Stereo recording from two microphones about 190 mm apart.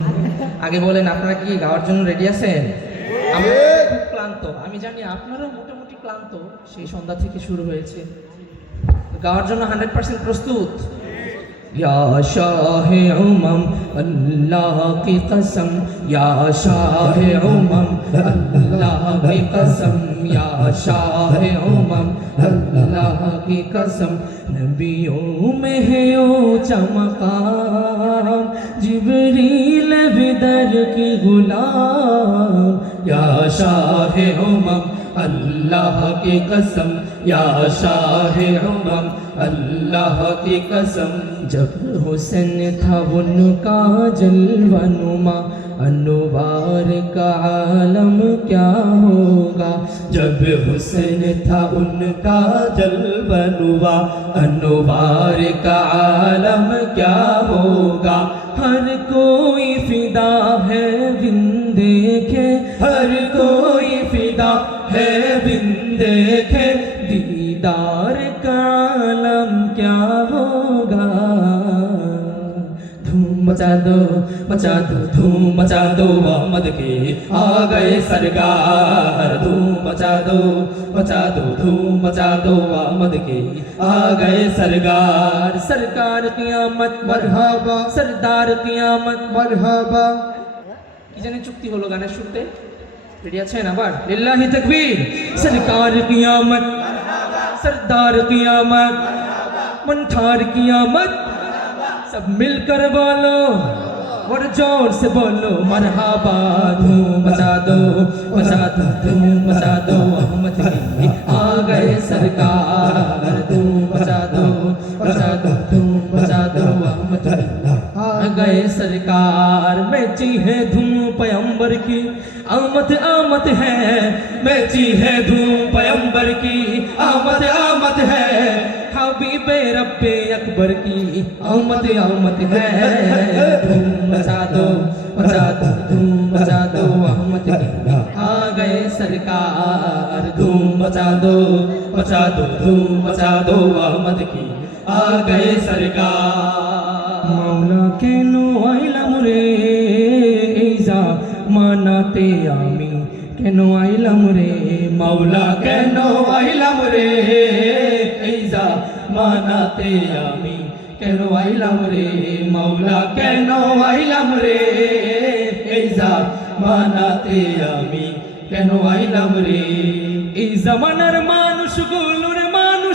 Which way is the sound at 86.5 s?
60° right (ahead or behind).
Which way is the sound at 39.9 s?
60° right (ahead or behind).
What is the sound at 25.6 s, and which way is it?
Music, 60° right (ahead or behind).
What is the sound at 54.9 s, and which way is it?
Mantra, 60° right (ahead or behind).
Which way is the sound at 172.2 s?
65° right (ahead or behind).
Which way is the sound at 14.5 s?
60° right (ahead or behind).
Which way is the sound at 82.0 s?
60° right (ahead or behind).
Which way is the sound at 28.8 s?
60° right (ahead or behind).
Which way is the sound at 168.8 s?
65° right (ahead or behind).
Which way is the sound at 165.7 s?
65° right (ahead or behind).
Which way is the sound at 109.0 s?
60° right (ahead or behind).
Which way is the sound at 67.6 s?
60° right (ahead or behind).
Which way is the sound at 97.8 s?
60° right (ahead or behind).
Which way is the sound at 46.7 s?
60° right (ahead or behind).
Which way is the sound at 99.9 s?
60° right (ahead or behind).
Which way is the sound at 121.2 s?
60° right (ahead or behind).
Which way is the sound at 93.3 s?
60° right (ahead or behind).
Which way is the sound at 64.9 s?
60° right (ahead or behind).